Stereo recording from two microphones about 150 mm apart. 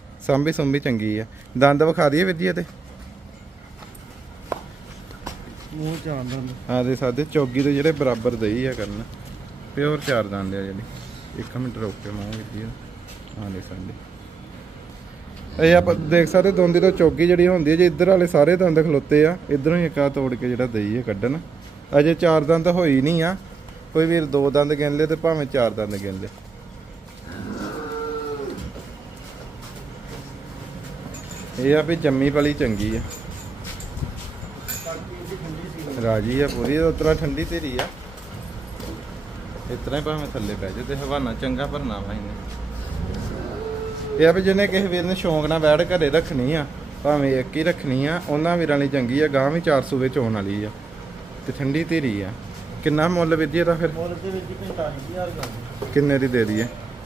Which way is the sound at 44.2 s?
10° right (ahead or behind).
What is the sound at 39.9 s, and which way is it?
A man's voice, 5° right (ahead or behind).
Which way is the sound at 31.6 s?
10° right (ahead or behind).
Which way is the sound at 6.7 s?
10° right (ahead or behind).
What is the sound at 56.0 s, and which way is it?
A man's voice, 15° right (ahead or behind).